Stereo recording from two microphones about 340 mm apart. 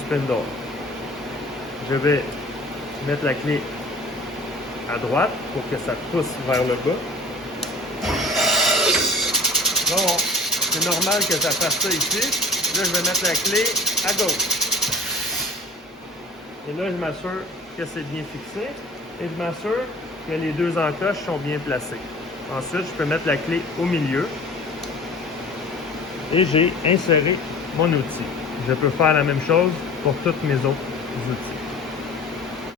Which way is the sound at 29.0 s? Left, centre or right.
Centre.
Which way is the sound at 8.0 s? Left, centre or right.
Centre.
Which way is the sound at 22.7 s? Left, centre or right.
Centre.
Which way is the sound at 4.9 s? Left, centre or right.
Centre.